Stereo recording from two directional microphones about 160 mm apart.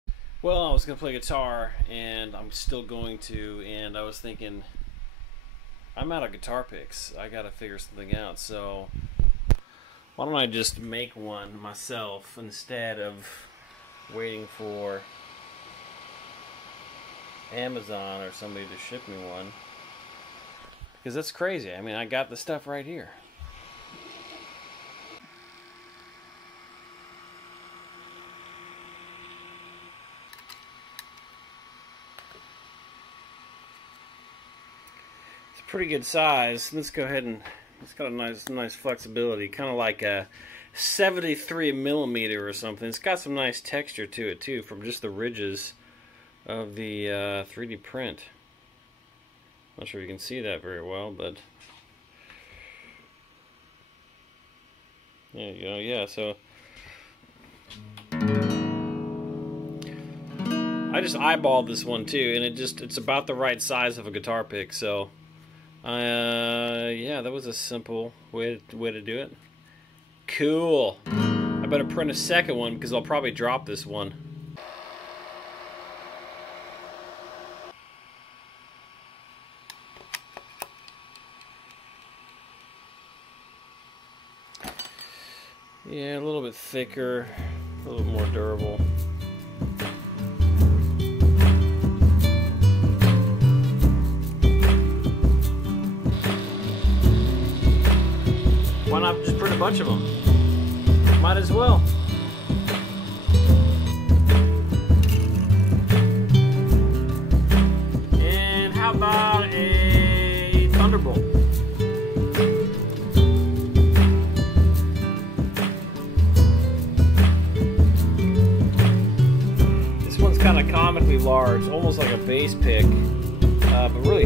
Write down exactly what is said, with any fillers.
Well, I was going to play guitar, and I'm still going to, and I was thinking, I'm out of guitar picks. I got to figure something out, so why don't I just make one myself instead of waiting for Amazon or somebody to ship me one, because that's crazy. I mean, I got the stuff right here. Pretty good size. Let's go ahead and it's got a nice nice flexibility, kind of like a seventy-three millimeter or something. It's got some nice texture to it too, from just the ridges of the uh, three D print. Not sure you can see that very well, but there you go. Yeah, so I just eyeballed this one too, and it just it's about the right size of a guitar pick. So Uh, yeah, that was a simple way to, way to do it. Cool. I better print a second one because I'll probably drop this one. Yeah, a little bit thicker, a little bit more durable. Why not just print a bunch of them? Might as well. And how about a Thunderbolt? This one's kind of comically large, almost like a bass pick, uh, but really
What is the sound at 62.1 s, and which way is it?
Speech, 5° right (ahead or behind).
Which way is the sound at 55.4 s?
5° right (ahead or behind).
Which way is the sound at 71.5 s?
Centre (ahead or behind).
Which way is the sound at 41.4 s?
10° right (ahead or behind).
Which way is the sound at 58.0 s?
5° left (ahead or behind).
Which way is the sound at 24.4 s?
30° left (ahead or behind).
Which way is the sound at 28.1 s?
35° left (ahead or behind).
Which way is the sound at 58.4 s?
10° left (ahead or behind).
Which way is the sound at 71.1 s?
5° left (ahead or behind).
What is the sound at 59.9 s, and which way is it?
Music, 5° left (ahead or behind).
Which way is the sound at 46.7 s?
5° right (ahead or behind).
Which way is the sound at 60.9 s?
5° right (ahead or behind).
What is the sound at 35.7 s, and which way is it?
Speech, 20° right (ahead or behind).